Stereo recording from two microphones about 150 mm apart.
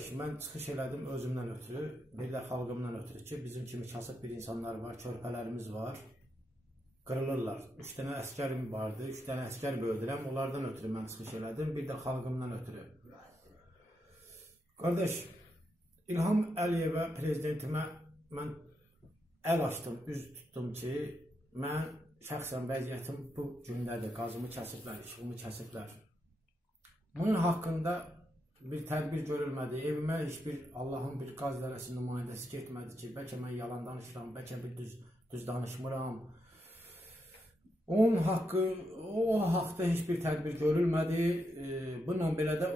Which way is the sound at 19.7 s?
15° right (ahead or behind).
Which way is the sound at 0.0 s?
15° right (ahead or behind).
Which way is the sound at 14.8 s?
15° right (ahead or behind).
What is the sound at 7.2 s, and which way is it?
A man's voice, 15° right (ahead or behind).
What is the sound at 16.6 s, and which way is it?
A man's voice, 20° right (ahead or behind).